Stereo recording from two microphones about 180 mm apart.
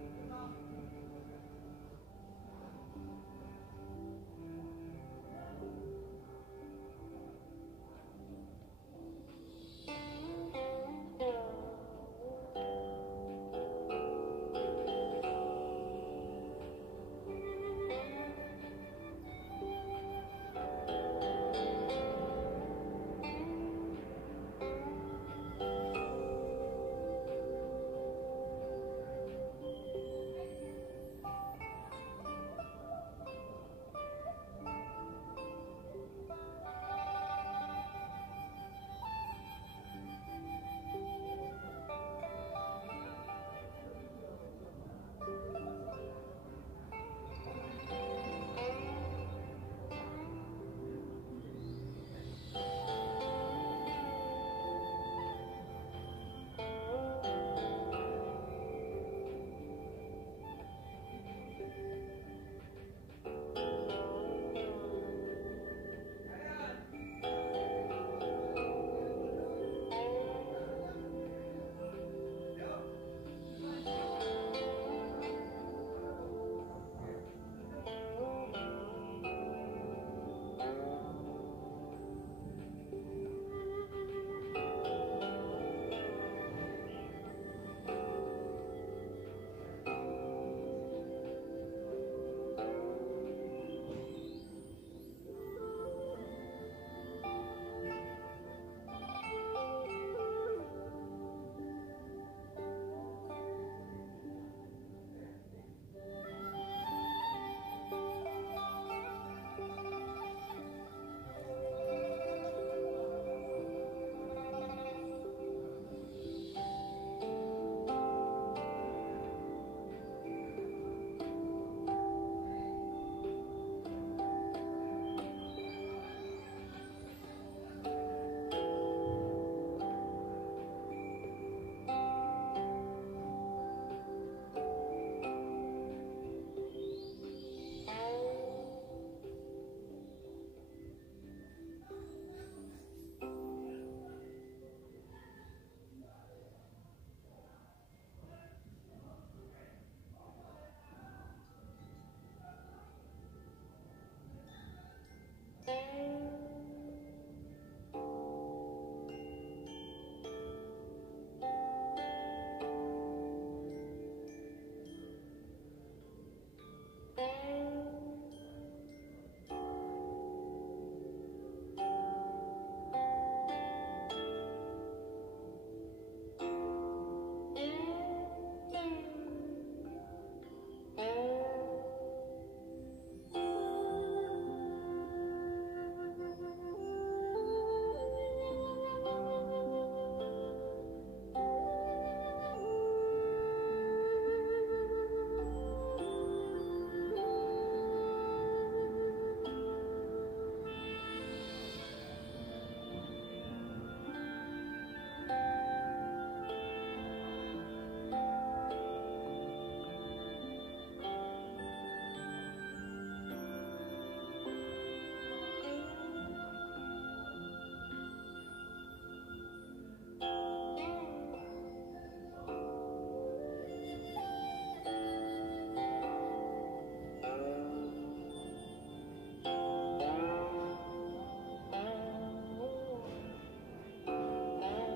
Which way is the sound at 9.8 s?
30° left (ahead or behind).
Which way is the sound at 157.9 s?
30° left (ahead or behind).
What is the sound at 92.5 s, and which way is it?
Music, 25° left (ahead or behind).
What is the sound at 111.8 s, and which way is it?
Music, 35° left (ahead or behind).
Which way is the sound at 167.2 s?
30° left (ahead or behind).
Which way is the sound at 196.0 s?
30° left (ahead or behind).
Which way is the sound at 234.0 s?
30° left (ahead or behind).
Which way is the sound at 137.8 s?
30° left (ahead or behind).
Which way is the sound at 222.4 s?
30° left (ahead or behind).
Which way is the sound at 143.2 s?
30° left (ahead or behind).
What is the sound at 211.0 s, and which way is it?
Music, 35° left (ahead or behind).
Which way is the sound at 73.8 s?
30° left (ahead or behind).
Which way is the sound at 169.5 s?
30° left (ahead or behind).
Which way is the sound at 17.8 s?
30° left (ahead or behind).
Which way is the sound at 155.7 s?
30° left (ahead or behind).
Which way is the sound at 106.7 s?
30° left (ahead or behind).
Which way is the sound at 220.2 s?
30° left (ahead or behind).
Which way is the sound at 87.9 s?
30° left (ahead or behind).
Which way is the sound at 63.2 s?
30° left (ahead or behind).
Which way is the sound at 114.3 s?
35° left (ahead or behind).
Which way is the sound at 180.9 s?
30° left (ahead or behind).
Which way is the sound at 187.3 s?
30° left (ahead or behind).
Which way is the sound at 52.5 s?
30° left (ahead or behind).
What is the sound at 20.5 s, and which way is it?
Music, 30° left (ahead or behind).